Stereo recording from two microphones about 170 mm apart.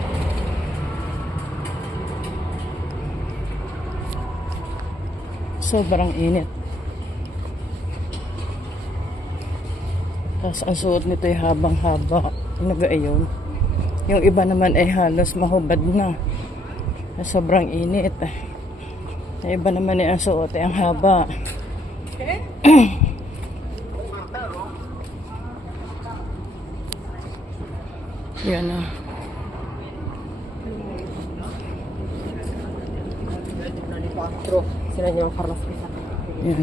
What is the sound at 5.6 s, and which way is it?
Speech, 45° left (ahead or behind).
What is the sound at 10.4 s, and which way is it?
Speech, 50° left (ahead or behind).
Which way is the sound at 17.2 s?
50° left (ahead or behind).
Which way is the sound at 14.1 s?
55° left (ahead or behind).